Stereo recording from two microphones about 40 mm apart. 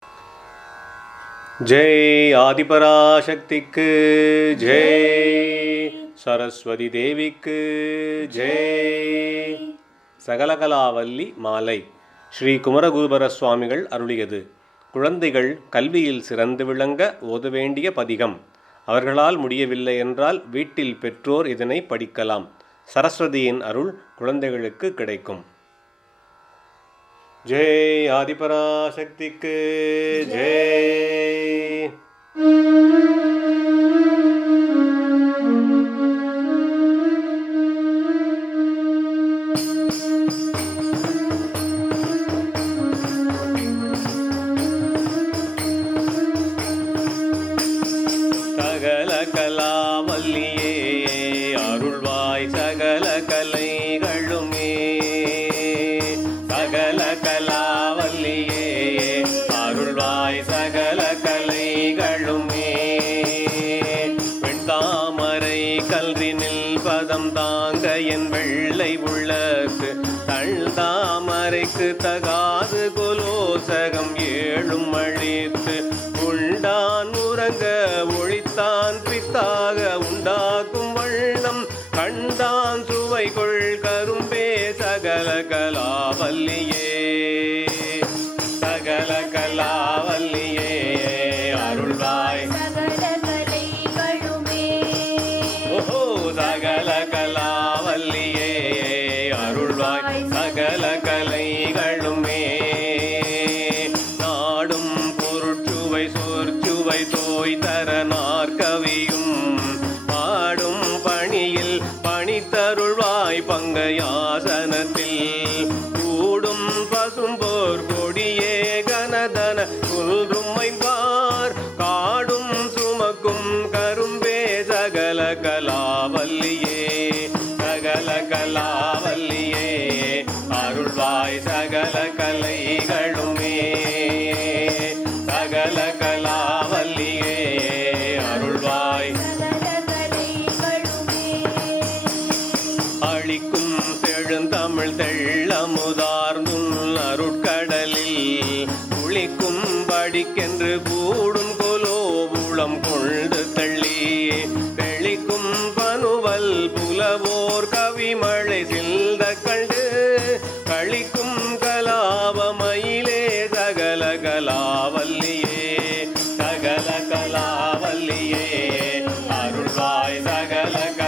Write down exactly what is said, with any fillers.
जय आदिपराशक्तिक्कु जय सरस्वती देविक्कु जय சகலகலாவல்லி மாலை ஸ்ரீ குமரகுருபர சுவாமிகள் அருளியது. குழந்தைகள் கல்வியில் சிறந்து விளங்க ஓத வேண்டிய பதிகம். அவர்களால் முடியவில்லை என்றால் வீட்டில் பெற்றோர் இதனை படிக்கலாம். சரஸ்வதியின் அருள் குழந்தைகளுக்கு கிடைக்கும். ஜெய் ஆதிபராசக்திக்கு ஜெய். சகல கலாவல்லியே அருள்வாய் சகல கலைகளுமே. சகல கலாவல்லியே அருள்வாய் சகல கலைகளுமே. வெண்தாமரை கல்றினில் பதம் தாங்க என் வெள்ளை உள்ளத்து தள் தாமரைக்கு தகாது கொலோசகம் ஏழும் அழித்து உண்டான் உறங்க ஒழித்தான் பித்தாக உண்டாக்கும் வண்ணம் கண்டான் சுவை கொள் கரும்பே சகல கலாவல்லியே. சகல கலாவல்லியே அருள்வாய் சகல கலைகளுமே. ஓஹோ சகல கலாவல்லியே அருள்வாய் சகல கலைகளுமே. நாடும் பொருட்சுவை சொற்சுவை தோய் தர நாற்கவியும் பாடும் பணியில் பணித்தருள்வாய் பங்கயாசனத்தில் கூடும் பசும்போர் கொடியே கனதன குல்ரும்மைவார் காடும் சுமக்கும் கரும்பே சகல கலாவல்லியே. சகல கலாவல்லியே அருள்வாய் சகல கலைகளுமே. சகல கலாவல்லியே அருள்வாய் அளிக்கும் செழுந்தமிழ் தெள்ளமுதார்ந்தும் அருட்கடலில் குளிக்கும் படிக்கென்று கூடும் கொலோபுளம் கொண்டு தள்ளி தெளிக்கும் பனுவல் புலவோர் கவிமழை சில்த கண்டு கழிக்கும் கலாபமயிலே சகல கலாவல்லியே. சகல கலாவல்லியே அருள்வாய் சகல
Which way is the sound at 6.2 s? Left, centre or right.
Centre.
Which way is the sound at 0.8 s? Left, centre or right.
Centre.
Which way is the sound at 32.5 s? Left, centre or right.
Right.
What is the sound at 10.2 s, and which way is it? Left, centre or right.
A man's voice, centre.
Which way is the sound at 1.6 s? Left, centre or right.
Centre.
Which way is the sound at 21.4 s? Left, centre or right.
Centre.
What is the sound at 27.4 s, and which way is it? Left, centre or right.
Mantra, centre.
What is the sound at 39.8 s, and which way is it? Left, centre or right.
Music, left.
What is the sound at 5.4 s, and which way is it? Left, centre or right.
Mantra, left.